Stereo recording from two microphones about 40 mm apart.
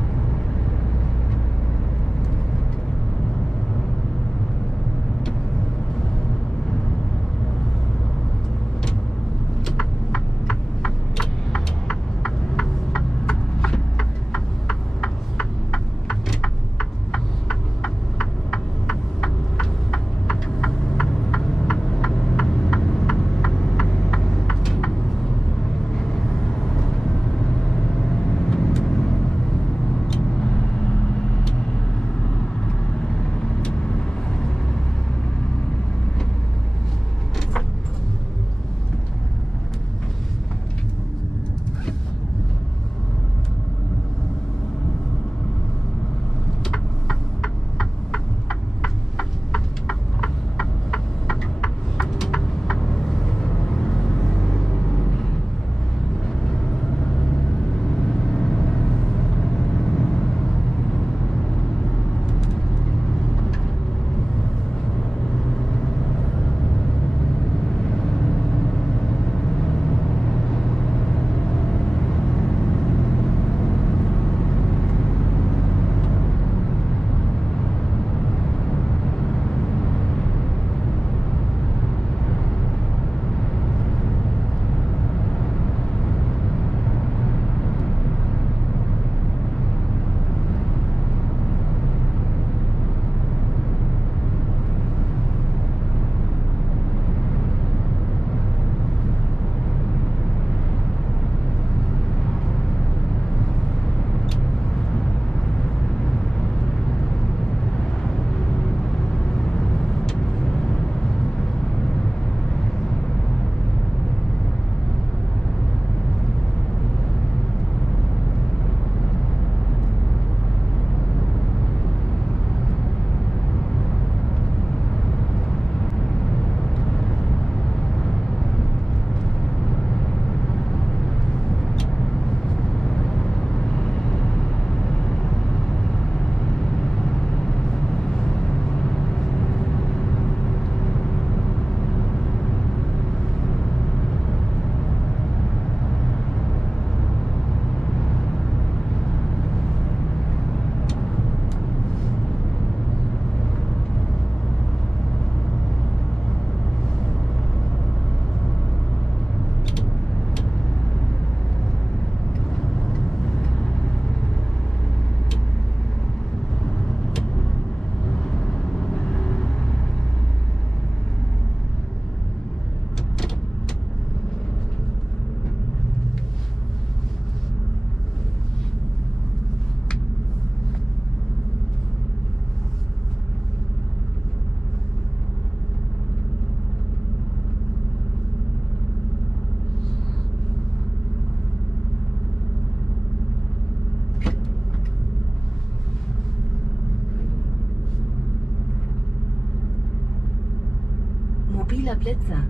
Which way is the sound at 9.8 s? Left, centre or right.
Left.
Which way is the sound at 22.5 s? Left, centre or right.
Centre.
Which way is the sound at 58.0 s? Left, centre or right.
Centre.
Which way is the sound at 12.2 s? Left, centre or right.
Centre.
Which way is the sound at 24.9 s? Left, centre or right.
Centre.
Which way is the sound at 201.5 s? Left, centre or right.
Left.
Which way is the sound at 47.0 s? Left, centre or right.
Centre.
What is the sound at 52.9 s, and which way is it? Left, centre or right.
Vehicle, centre.